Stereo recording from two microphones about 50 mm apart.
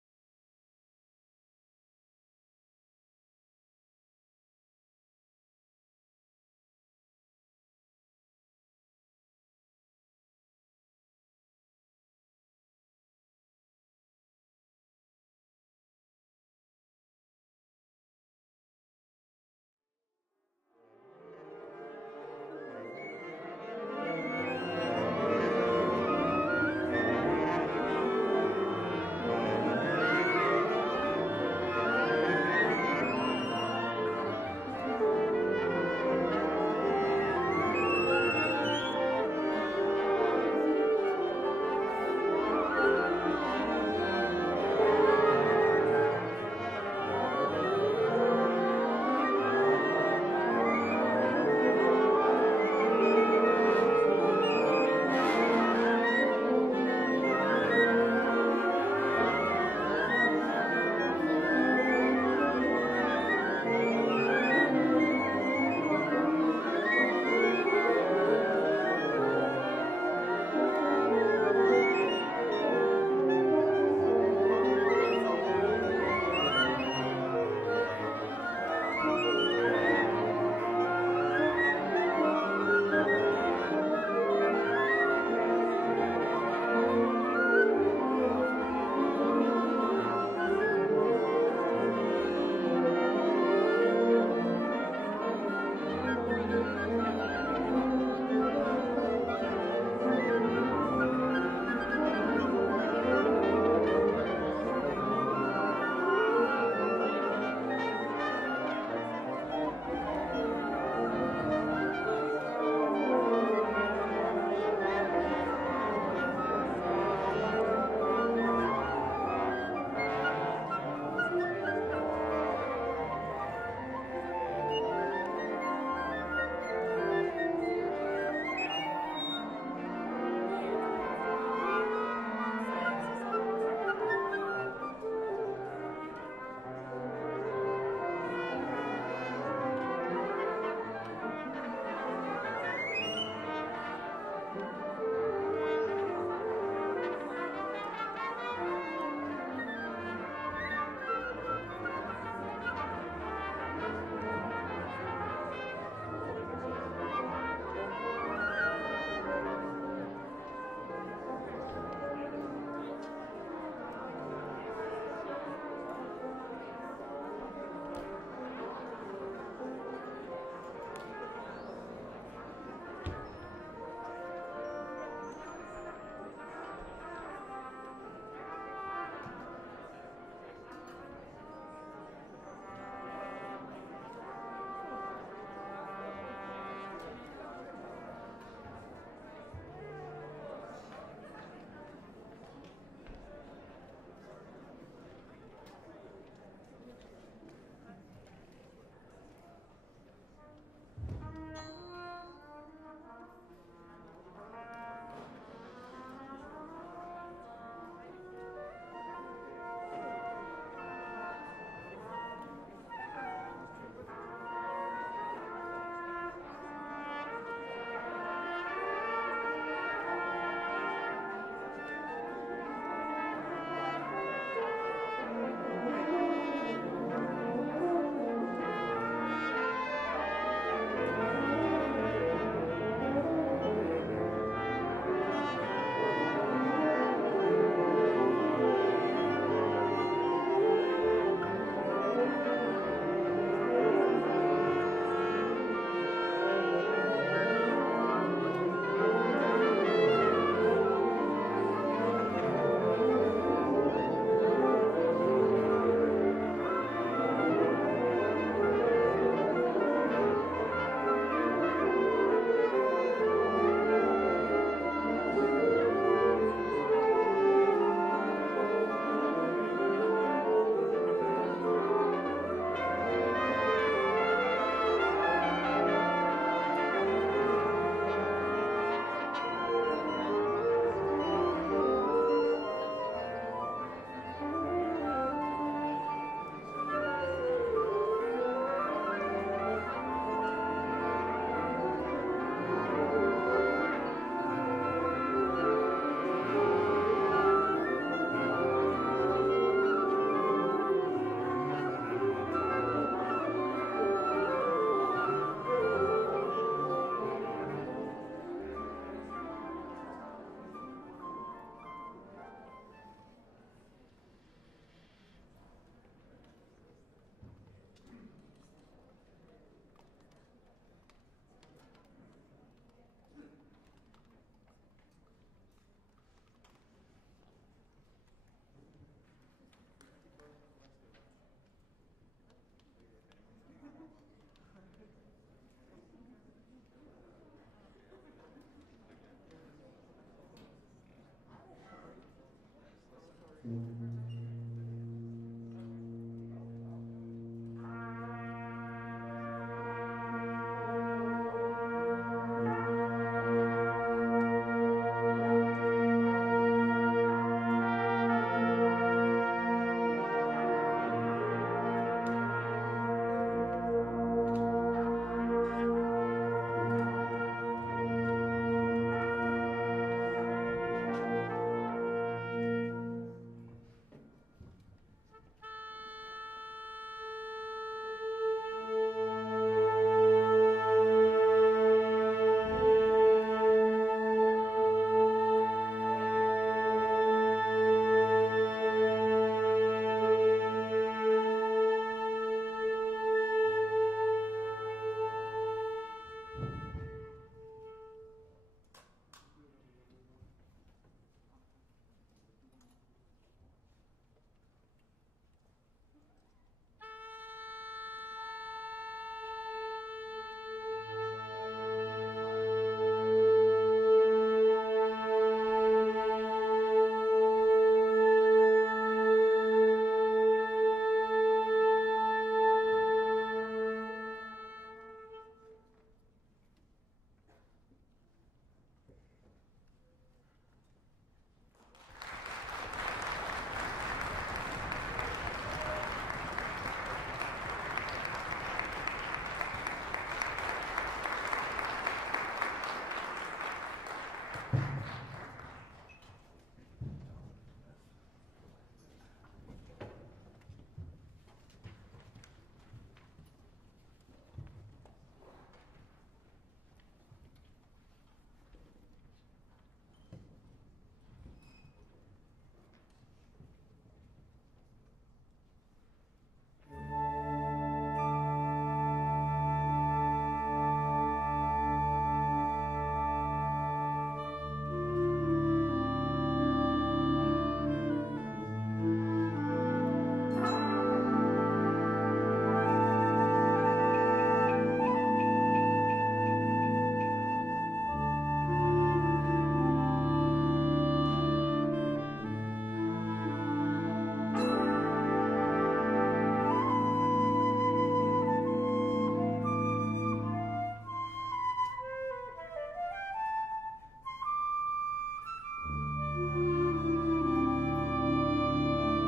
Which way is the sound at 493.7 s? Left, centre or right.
Right.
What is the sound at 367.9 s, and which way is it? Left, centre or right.
Brass instrument, centre.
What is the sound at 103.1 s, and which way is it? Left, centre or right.
Music, centre.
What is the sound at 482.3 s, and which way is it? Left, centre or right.
Music, left.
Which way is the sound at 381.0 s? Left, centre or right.
Left.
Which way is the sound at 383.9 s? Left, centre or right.
Right.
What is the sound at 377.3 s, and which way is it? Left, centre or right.
Music, right.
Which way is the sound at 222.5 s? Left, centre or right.
Centre.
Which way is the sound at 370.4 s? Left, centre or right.
Centre.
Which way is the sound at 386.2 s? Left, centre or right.
Left.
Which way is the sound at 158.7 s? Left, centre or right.
Centre.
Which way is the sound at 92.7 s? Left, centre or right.
Right.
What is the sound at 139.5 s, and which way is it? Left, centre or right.
Brass instrument, centre.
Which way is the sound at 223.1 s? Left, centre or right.
Centre.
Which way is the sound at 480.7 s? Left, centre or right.
Right.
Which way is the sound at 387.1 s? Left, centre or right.
Right.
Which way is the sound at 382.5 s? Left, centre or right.
Left.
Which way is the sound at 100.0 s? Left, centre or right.
Right.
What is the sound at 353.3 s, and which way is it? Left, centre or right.
Brass instrument, centre.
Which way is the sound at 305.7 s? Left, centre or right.
Left.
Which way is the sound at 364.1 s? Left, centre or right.
Centre.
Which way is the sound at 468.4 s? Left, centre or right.
Left.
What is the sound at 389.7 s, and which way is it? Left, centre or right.
Music, right.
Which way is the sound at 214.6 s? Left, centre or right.
Centre.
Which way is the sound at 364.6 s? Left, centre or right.
Centre.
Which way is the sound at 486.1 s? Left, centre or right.
Left.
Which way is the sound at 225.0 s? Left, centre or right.
Centre.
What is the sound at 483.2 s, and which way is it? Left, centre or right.
Music, left.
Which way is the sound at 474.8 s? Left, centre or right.
Right.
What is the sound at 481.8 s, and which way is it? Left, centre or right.
Music, centre.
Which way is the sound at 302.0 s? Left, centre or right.
Right.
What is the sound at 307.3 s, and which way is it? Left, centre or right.
Music, right.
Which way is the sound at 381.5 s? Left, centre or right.
Right.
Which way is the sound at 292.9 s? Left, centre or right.
Centre.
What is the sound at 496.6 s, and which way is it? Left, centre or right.
Flute, left.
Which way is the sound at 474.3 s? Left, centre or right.
Centre.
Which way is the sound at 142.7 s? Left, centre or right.
Left.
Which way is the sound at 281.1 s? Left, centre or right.
Right.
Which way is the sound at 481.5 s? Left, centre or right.
Left.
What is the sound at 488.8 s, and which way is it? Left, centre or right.
Music, right.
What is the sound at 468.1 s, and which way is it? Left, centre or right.
Music, left.